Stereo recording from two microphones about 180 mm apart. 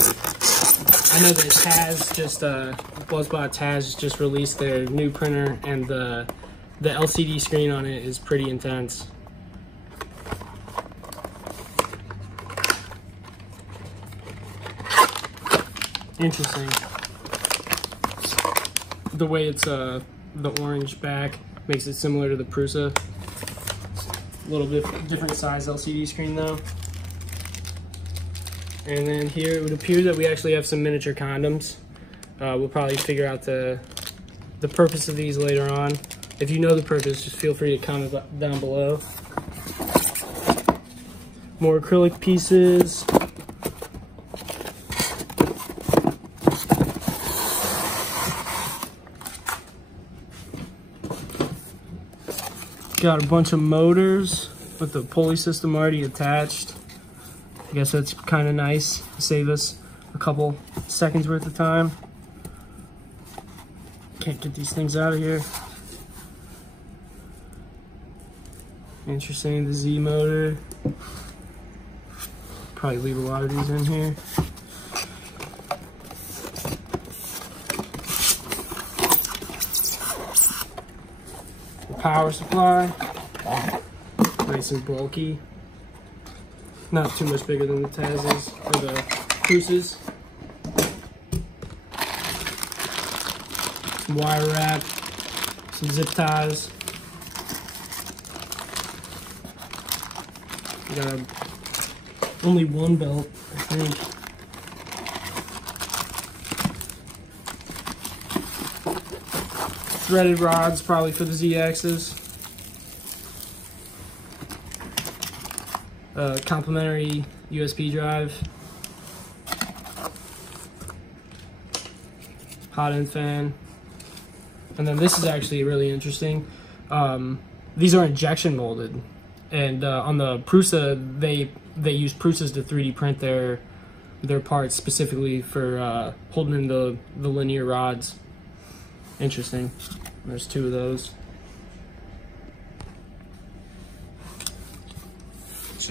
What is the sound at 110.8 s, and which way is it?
Speech, 10° left (ahead or behind).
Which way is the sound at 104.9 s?
5° right (ahead or behind).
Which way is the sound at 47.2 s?
25° left (ahead or behind).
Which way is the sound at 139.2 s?
Centre (ahead or behind).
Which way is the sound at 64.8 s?
5° right (ahead or behind).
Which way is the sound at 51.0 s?
35° left (ahead or behind).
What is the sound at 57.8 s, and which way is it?
Speech, centre (ahead or behind).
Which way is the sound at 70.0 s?
15° right (ahead or behind).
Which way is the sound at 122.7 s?
Centre (ahead or behind).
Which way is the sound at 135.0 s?
5° right (ahead or behind).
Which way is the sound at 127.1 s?
5° right (ahead or behind).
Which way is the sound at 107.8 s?
Centre (ahead or behind).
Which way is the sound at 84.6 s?
5° right (ahead or behind).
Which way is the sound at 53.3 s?
5° right (ahead or behind).